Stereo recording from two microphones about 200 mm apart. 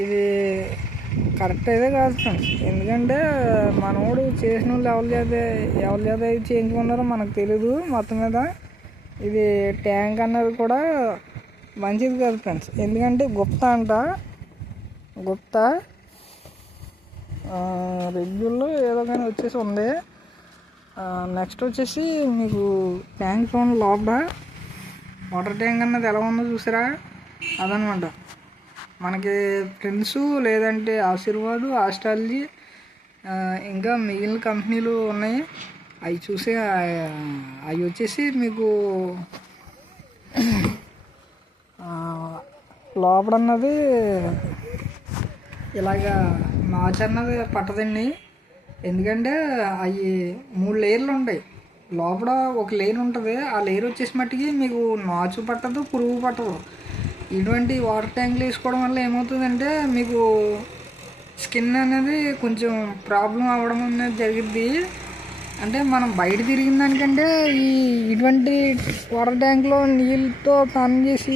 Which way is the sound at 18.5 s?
25° left (ahead or behind).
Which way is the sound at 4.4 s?
5° left (ahead or behind).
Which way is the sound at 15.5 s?
20° left (ahead or behind).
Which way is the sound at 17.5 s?
20° left (ahead or behind).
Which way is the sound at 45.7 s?
Centre (ahead or behind).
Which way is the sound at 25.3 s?
Centre (ahead or behind).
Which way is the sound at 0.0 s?
5° right (ahead or behind).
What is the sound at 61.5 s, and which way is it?
Speech, 5° left (ahead or behind).